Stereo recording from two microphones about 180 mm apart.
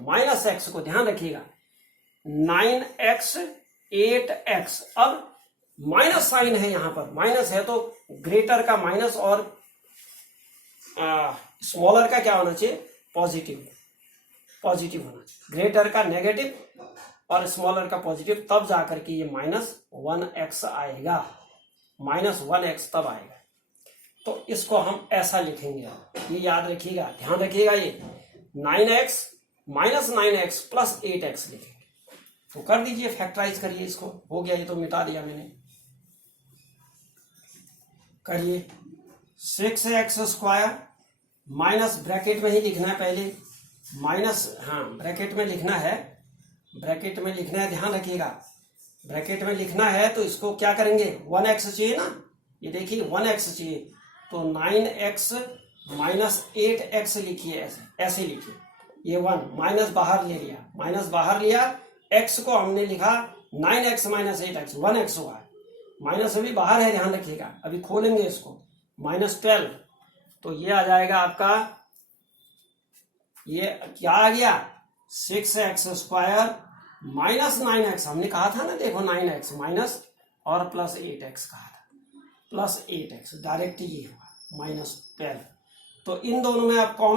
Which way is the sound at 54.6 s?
20° right (ahead or behind).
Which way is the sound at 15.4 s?
15° right (ahead or behind).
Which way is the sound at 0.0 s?
15° right (ahead or behind).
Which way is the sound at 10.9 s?
40° right (ahead or behind).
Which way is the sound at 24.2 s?
40° right (ahead or behind).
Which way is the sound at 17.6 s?
20° right (ahead or behind).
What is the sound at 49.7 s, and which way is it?
Speech, 20° right (ahead or behind).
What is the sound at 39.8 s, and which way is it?
Speech, 20° right (ahead or behind).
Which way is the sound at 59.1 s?
30° right (ahead or behind).